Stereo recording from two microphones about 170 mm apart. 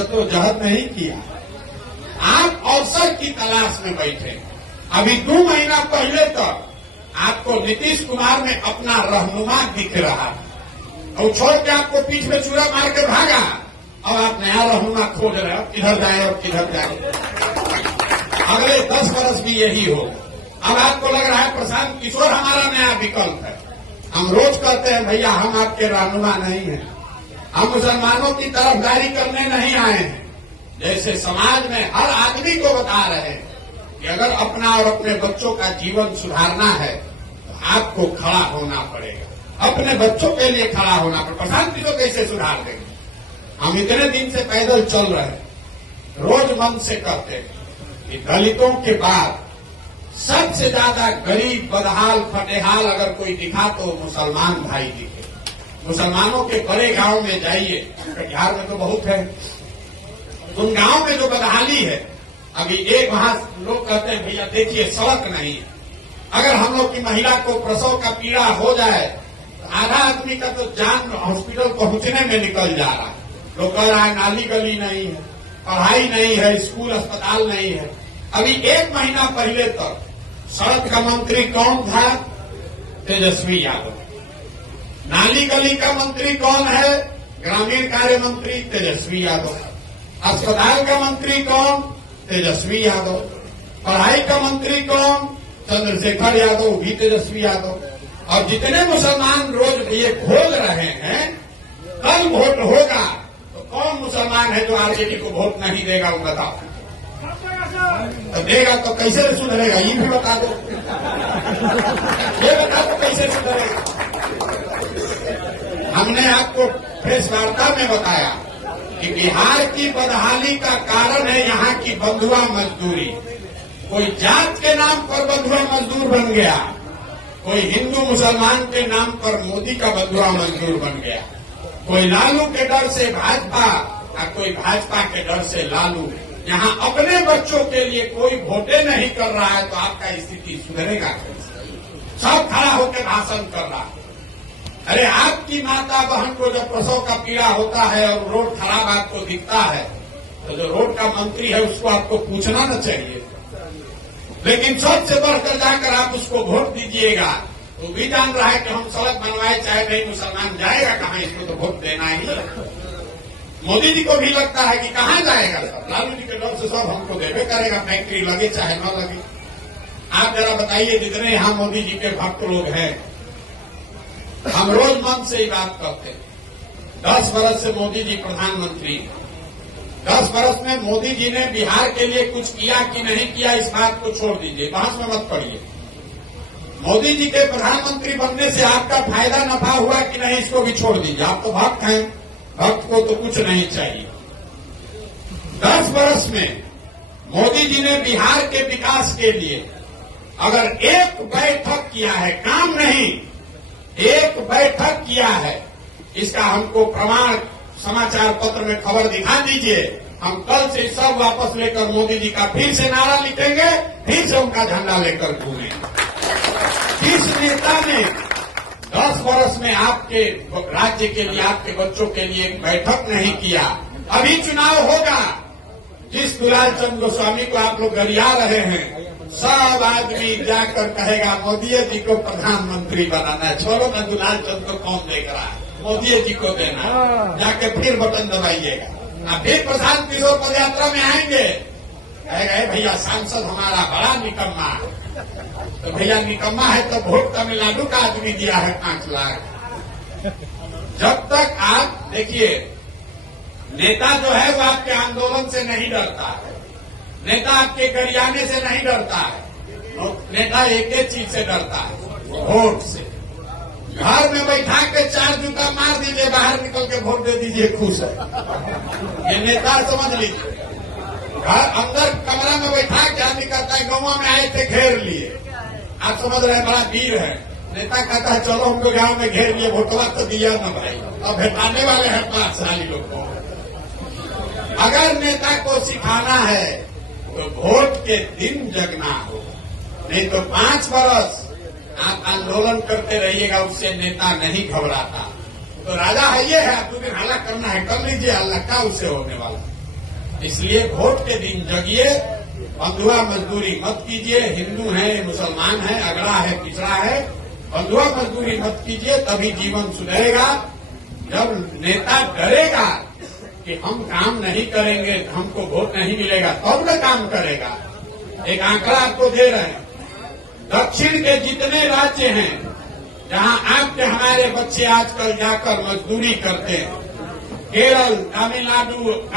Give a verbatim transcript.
तो जहद नहीं किया, आप अवसर की तलाश में बैठे। अभी दो महीना पहले तक आपको नीतीश कुमार में अपना रहनुमा दिख रहा था और छोड़ के आपको पीठ में चूड़ा मार के भागा। अब आप नया रहनुमा खोज रहे हो, किधर जाए और किधर जाए। अगले दस वर्ष भी यही होगा। अब आपको लग रहा है प्रशांत किशोर हमारा नया विकल्प है। हम रोज कहते हैं भैया हम आपके रहनुमा नहीं हैं, हम मुसलमानों की तरफदारी करने नहीं आए हैं। जैसे समाज में हर आदमी को बता रहे हैं कि अगर अपना और अपने बच्चों का जीवन सुधारना है तो आपको खड़ा होना पड़ेगा, अपने बच्चों के लिए खड़ा होना पड़ेगा। प्रशांत किशोर कैसे सुधार देंगे? हम इतने दिन से पैदल चल रहे हैं, रोज मन से कहते हैं कि दलितों के बाद सबसे ज्यादा गरीब, बदहाल, फटेहाल अगर कोई दिखा तो मुसलमान भाई दिखे। मुसलमानों के बड़े गांव में जाइए, कटिहार में तो बहुत है, उन गांव में जो बदहाली है, अभी एक वहां लोग कहते हैं भैया देखिए सड़क नहीं है। अगर हम लोग की महिला को प्रसव का पीड़ा हो जाए तो आधा आदमी का तो जान हॉस्पिटल पहुंचने में निकल जा रहा है। लोग कह रहा है नाली गली नहीं है, पढ़ाई नहीं है, स्कूल अस्पताल नहीं है। अभी एक महीना पहले तक सड़क का मंत्री कौन था? तेजस्वी यादव। नाली गली का मंत्री कौन है? ग्रामीण कार्य मंत्री तेजस्वी यादव। अस्पताल का मंत्री कौन? तेजस्वी यादव। पढ़ाई का मंत्री कौन? चंद्रशेखर यादव, भी तेजस्वी यादव। और जितने मुसलमान रोज ये खोज रहे हैं कल वोट होगा तो कौन मुसलमान है जो आरजेडी को वोट नहीं देगा? वो बताओ। तो देगा तो कैसे सुधरेगा? ये भी बता दो, ये बता दो कैसे सुधरेगा। हमने आपको प्रेस वार्ता में बताया कि बिहार की बदहाली का कारण है यहाँ की बंधुआ मजदूरी। कोई जात के नाम पर बंधुआ मजदूर बन गया, कोई हिंदू मुसलमान के नाम पर मोदी का बंधुआ मजदूर बन गया, कोई लालू के डर से भाजपा और कोई भाजपा के डर से लालू। यहाँ अपने बच्चों के लिए कोई वोटे नहीं कर रहा है तो आपका स्थिति सुधरेगा कैसे? सब खड़ा होकर भाषण कर रहा है। अरे आपकी माता बहन को जब प्रसव का पीड़ा होता है और रोड खराब आपको दिखता है तो जो रोड का मंत्री है उसको आपको पूछना न चाहिए, लेकिन सबसे बढ़कर जाकर आप उसको वोट दीजिएगा। तो भी जान रहा है कि हम सड़क बनवाए चाहे नहीं, मुसलमान जाएगा कहाँ? इसको तो वोट देना ही है। मोदी जी को भी लगता है कि कहाँ जाएगा, लालू जी के डर से सब हमको देवे करेगा, फैक्ट्री लगे चाहे न लगे। आप जरा बताइए, जितने यहाँ मोदी जी के भक्त लोग हैं, हम रोज मन से ही बात करते हैं दस वर्ष से मोदी जी प्रधानमंत्री, दस वर्ष में मोदी जी ने बिहार के लिए कुछ किया कि नहीं किया इस बात को छोड़ दीजिए, बहस में मत पड़िए। मोदी जी के प्रधानमंत्री बनने से आपका फायदा नफा हुआ कि नहीं इसको भी छोड़ दीजिए। आप तो भक्त हैं, भक्त को तो कुछ नहीं चाहिए। दस वर्ष में मोदी जी ने बिहार के विकास के लिए अगर एक बैठक किया है, काम नहीं, एक बैठक किया है, इसका हमको प्रमाण समाचार पत्र में खबर दिखा दीजिए। हम कल से सब वापस लेकर मोदी जी का फिर से नारा लिखेंगे, फिर से उनका झंडा लेकर घूमेंगे। जिस नेता ने दस वर्ष में आपके राज्य के लिए, आपके बच्चों के लिए एक बैठक नहीं किया, अभी चुनाव होगा। जिस दुलाल चंद्र गोस्वामी को आप लोग गरिया रहे हैं, सब आदमी जाकर कहेगा मोदी जी को प्रधानमंत्री बनाना है। छोड़ो ना, दुलाल चंद्र को कौन देख रहा है, मोदी जी को देना। जाके फिर बटन दबाइएगा, फिर प्रशांत किशोर पद यात्रा में आएंगे, कहेगा भैया सांसद हमारा बड़ा निकम्मा है। तो भैया निकम्मा है तो वोट तमिलनाडु का आदमी दिया है पांच लाख। जब तक आप देखिए, नेता जो है वो आपके आंदोलन से नहीं डरता है, नेता आपके गरियाने से नहीं डरता है, नेता एक एक चीज से डरता है, वोट से। घर में बैठा के चार जूता मार दीजिए, बाहर निकल के वोट दे दीजिए, खुश है। ये नेता समझ लीजिए। घर अंदर कमरा में बैठा क्या नहीं करता है, गाँव में आए थे घेर लिए, आप समझ रहे हैं बड़ा वीर है। नेता कहता है चलो हमको गांव में घेर लिए, वोटवा तो दिया ना भाई, अब भेटाने वाले हैं पांच साली लोग को। अगर नेता को सिखाना है तो वोट के दिन जगना हो, नहीं तो पांच बरस आप आंदोलन करते रहिएगा, उससे नेता नहीं घबराता। तो राजा है ये है, दो दिन हल्ला करना है कर लीजिए, हल्ला का उससे होने वाला। इसलिए वोट के दिन जगिए, बंधुआ मजदूरी मत कीजिए। हिंदू है, मुसलमान है, अगड़ा है, पिछड़ा है, बंधुआ मजदूरी मत कीजिए, तभी जीवन सुधरेगा। जब नेता डरेगा कि हम काम नहीं करेंगे, हमको वोट नहीं मिलेगा, तब न काम करेगा। एक आंकड़ा आपको दे रहे हैं, दक्षिण के जितने राज्य हैं जहां आपके हमारे बच्चे आजकल जाकर मजदूरी करते हैं, केरल, तमिलनाडु,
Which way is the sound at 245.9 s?
50° right (ahead or behind).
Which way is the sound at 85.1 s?
50° right (ahead or behind).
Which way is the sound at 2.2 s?
50° right (ahead or behind).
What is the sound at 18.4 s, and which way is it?
A man's voice, 50° right (ahead or behind).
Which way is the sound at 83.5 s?
55° right (ahead or behind).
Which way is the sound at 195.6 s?
50° right (ahead or behind).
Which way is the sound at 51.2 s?
55° left (ahead or behind).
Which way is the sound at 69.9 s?
50° right (ahead or behind).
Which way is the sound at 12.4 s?
50° right (ahead or behind).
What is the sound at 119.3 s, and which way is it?
Speech, 50° right (ahead or behind).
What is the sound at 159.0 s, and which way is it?
Speech, 50° right (ahead or behind).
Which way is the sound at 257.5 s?
50° right (ahead or behind).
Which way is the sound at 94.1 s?
50° right (ahead or behind).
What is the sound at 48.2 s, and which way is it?
A man's voice, 50° right (ahead or behind).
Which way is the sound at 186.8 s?
50° right (ahead or behind).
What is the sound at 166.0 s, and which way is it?
A man's voice, 50° right (ahead or behind).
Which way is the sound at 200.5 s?
55° right (ahead or behind).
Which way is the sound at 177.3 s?
50° right (ahead or behind).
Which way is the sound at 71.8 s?
50° right (ahead or behind).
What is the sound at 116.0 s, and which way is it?
A man's voice, 50° right (ahead or behind).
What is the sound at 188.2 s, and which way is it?
Speech, 50° right (ahead or behind).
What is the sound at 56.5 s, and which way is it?
A man's voice, 50° right (ahead or behind).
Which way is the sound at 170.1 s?
50° right (ahead or behind).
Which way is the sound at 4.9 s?
50° right (ahead or behind).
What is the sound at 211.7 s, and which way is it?
A man's voice, 50° right (ahead or behind).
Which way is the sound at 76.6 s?
50° right (ahead or behind).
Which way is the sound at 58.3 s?
50° right (ahead or behind).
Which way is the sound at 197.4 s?
50° right (ahead or behind).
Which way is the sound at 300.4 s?
50° right (ahead or behind).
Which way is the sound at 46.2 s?
50° right (ahead or behind).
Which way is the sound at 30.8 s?
50° right (ahead or behind).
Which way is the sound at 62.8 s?
50° right (ahead or behind).